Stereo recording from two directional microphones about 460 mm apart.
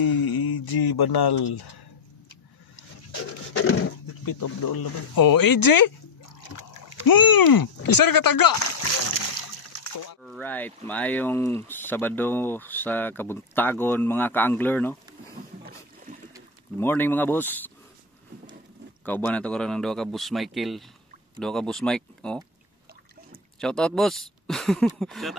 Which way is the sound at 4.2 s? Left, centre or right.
Left.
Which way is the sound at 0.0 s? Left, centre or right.
Left.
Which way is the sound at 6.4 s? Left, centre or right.
Left.